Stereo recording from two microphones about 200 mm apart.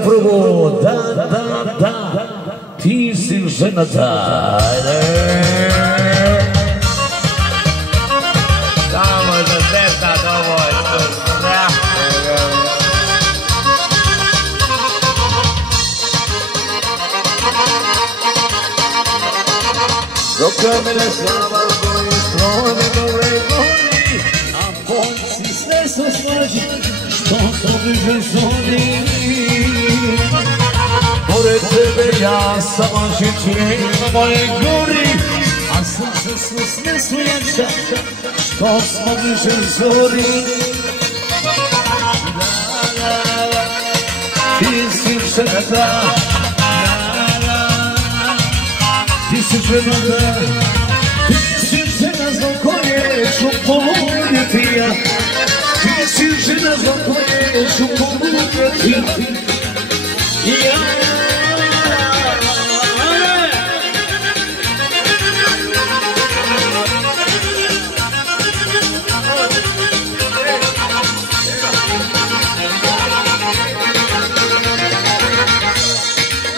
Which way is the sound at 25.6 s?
30° right (ahead or behind).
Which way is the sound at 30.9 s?
5° right (ahead or behind).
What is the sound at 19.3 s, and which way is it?
Music, 20° right (ahead or behind).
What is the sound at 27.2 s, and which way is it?
Music, 50° right (ahead or behind).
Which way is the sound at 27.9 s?
35° right (ahead or behind).